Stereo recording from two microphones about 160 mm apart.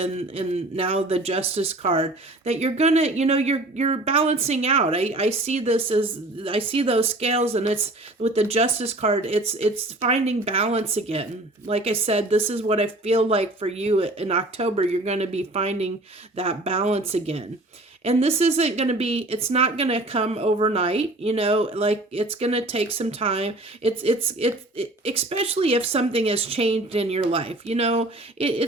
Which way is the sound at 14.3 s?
40° right (ahead or behind).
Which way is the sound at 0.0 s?
35° right (ahead or behind).